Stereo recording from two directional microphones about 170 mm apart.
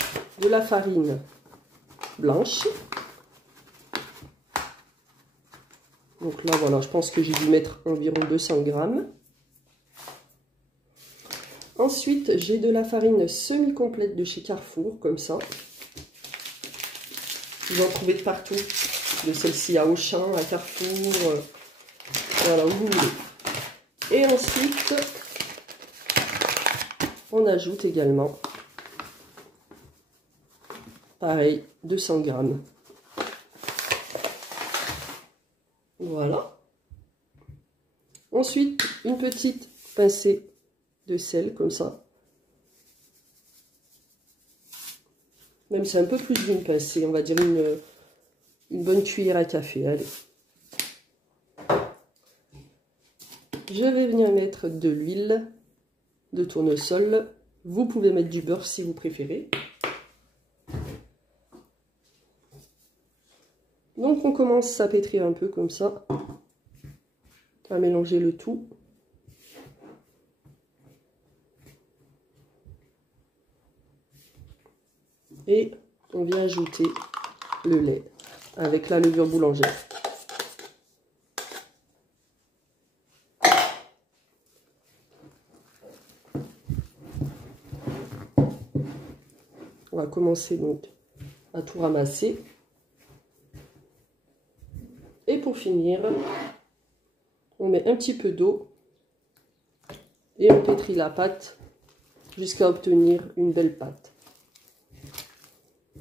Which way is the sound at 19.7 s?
45° right (ahead or behind).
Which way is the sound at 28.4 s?
5° right (ahead or behind).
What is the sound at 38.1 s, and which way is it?
Speech, 30° right (ahead or behind).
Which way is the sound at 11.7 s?
35° right (ahead or behind).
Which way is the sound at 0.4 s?
30° right (ahead or behind).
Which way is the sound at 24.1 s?
40° right (ahead or behind).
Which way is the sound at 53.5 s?
35° right (ahead or behind).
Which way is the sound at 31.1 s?
30° right (ahead or behind).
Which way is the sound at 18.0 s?
45° right (ahead or behind).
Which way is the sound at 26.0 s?
60° right (ahead or behind).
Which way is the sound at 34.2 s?
30° right (ahead or behind).